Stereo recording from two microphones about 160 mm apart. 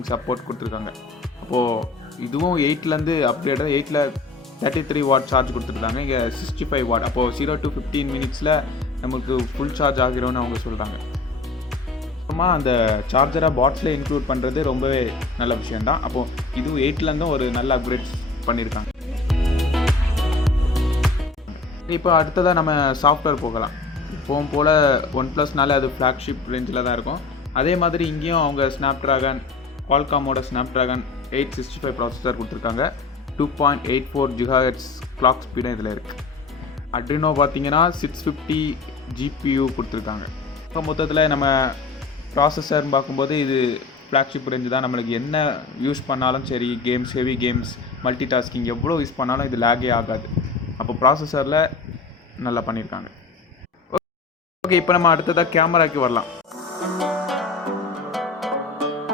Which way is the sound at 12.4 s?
30° left (ahead or behind).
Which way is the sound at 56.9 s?
Centre (ahead or behind).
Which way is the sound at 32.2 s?
25° left (ahead or behind).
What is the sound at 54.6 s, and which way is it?
A man's voice, 20° left (ahead or behind).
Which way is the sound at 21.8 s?
25° left (ahead or behind).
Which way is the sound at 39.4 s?
35° left (ahead or behind).